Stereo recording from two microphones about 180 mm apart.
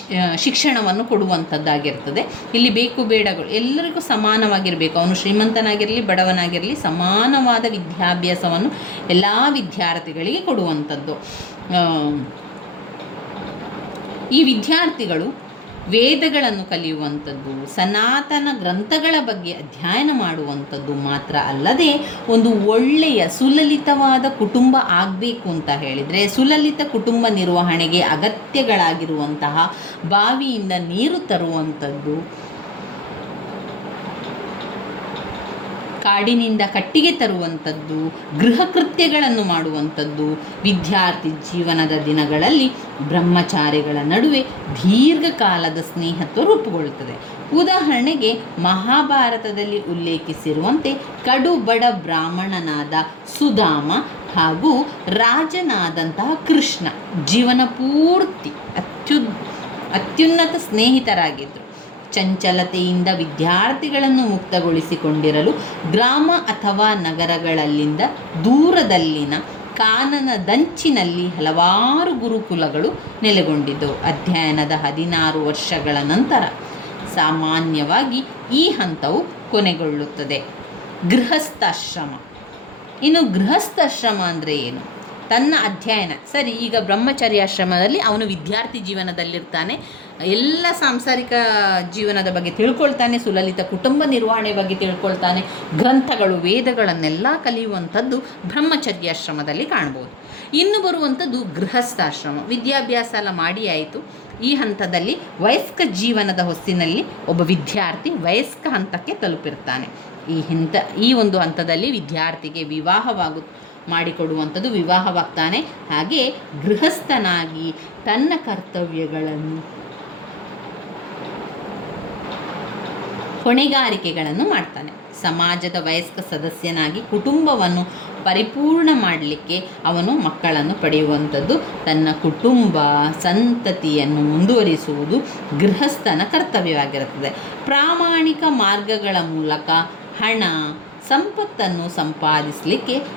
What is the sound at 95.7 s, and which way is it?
A woman's voice, 25° left (ahead or behind).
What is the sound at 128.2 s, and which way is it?
Speech, 45° left (ahead or behind).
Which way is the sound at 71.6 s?
45° left (ahead or behind).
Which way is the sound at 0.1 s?
50° left (ahead or behind).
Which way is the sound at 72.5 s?
50° left (ahead or behind).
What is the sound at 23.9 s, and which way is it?
A woman's voice, 45° left (ahead or behind).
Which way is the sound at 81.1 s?
45° left (ahead or behind).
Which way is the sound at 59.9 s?
40° left (ahead or behind).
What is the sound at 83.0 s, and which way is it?
A woman's voice, 45° left (ahead or behind).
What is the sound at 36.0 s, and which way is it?
A woman's voice, 45° left (ahead or behind).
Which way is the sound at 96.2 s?
55° left (ahead or behind).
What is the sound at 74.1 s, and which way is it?
A woman's voice, 45° left (ahead or behind).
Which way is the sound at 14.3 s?
50° left (ahead or behind).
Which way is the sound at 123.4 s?
45° left (ahead or behind).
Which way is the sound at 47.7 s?
45° left (ahead or behind).